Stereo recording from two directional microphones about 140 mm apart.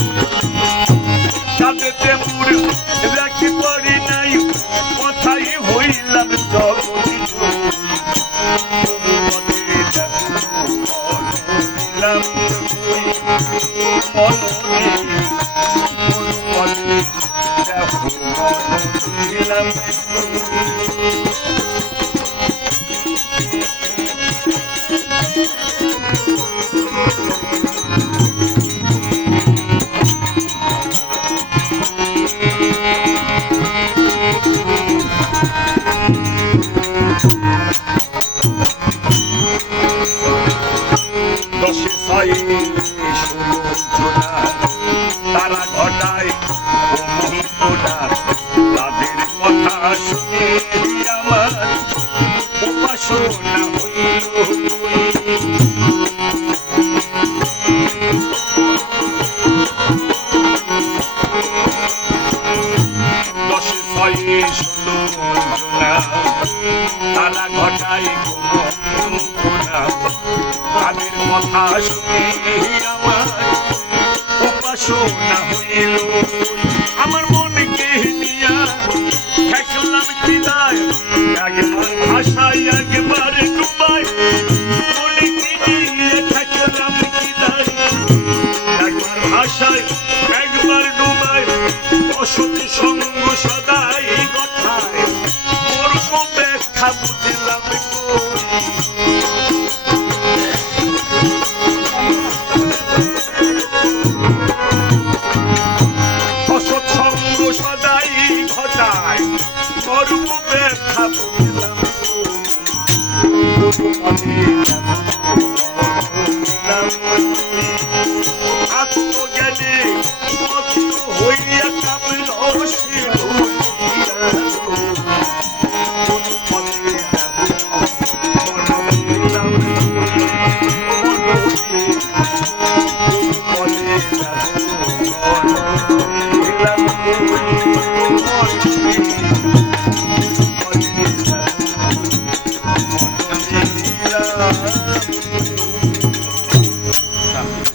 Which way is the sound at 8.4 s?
35° left (ahead or behind).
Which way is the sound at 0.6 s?
35° left (ahead or behind).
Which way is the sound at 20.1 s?
25° left (ahead or behind).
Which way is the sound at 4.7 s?
30° left (ahead or behind).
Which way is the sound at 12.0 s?
30° left (ahead or behind).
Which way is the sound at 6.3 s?
35° left (ahead or behind).